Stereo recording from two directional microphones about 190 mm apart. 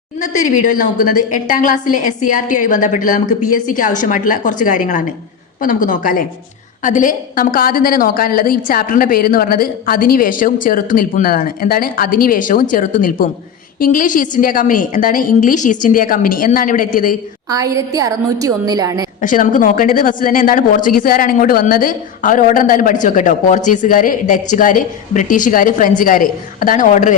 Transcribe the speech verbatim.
ഇന്നത്തെ ഒരു വീഡിയോയിൽ നോക്കുന്നത് എട്ടാം ക്ലാസ്സിലെ എസ് സി ആർ ടി ആയി ബന്ധപ്പെട്ടുള്ള നമുക്ക് പി എസ് സിക്ക് ആവശ്യമായിട്ടുള്ള കുറച്ച് കാര്യങ്ങളാണ്. അപ്പോൾ നമുക്ക് നോക്കാം അല്ലേ. അതിൽ നമുക്ക് ആദ്യം തന്നെ നോക്കാനുള്ളത് ഈ ചാപ്റ്ററിന്റെ പേര് എന്ന് പറഞ്ഞത് അധിനിവേശവും ചെറുത്തു നിൽക്കുന്നതാണ്. എന്താണ് അധിനിവേശവും ചെറുത്തു നിൽപ്പും? ഇംഗ്ലീഷ് ഈസ്റ്റ് ഇന്ത്യ കമ്പനി എന്താണ് ഇംഗ്ലീഷ് ഈസ്റ്റ് ഇന്ത്യ കമ്പനി എന്നാണ് ഇവിടെ എത്തിയത് ആയിരത്തി അറുന്നൂറ്റി ഒന്നിലാണ്. പക്ഷെ നമുക്ക് നോക്കേണ്ടത് ഫസ്റ്റ് തന്നെ എന്താണ് പോർച്ചുഗീസുകാരാണ് ഇങ്ങോട്ട് വന്നത്. ആ ഒരു ഓർഡർ എന്തായാലും പഠിച്ചു വെക്കട്ടോ. പോർച്ചുഗീസുകാർ, ഡച്ചുകാർ, ബ്രിട്ടീഷുകാർ, ഫ്രഞ്ചുകാർ, അതാണ് ഓർഡർ വരുന്നത്.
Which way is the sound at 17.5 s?
20° right (ahead or behind).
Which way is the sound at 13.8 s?
45° left (ahead or behind).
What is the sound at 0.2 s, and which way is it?
A woman's voice, 40° left (ahead or behind).